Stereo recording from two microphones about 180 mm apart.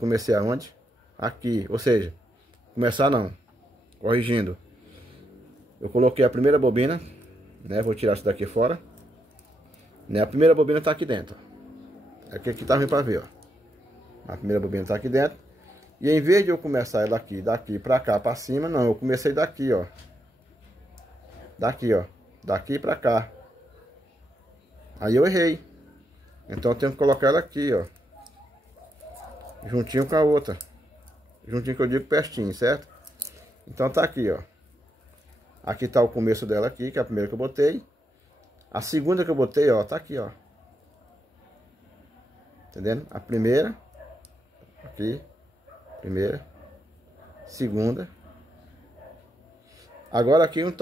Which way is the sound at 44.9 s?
20° right (ahead or behind).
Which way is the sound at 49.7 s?
20° right (ahead or behind).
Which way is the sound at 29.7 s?
20° right (ahead or behind).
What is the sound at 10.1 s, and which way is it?
Speech, 35° right (ahead or behind).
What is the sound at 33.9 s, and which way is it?
Speech, 15° right (ahead or behind).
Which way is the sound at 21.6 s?
20° right (ahead or behind).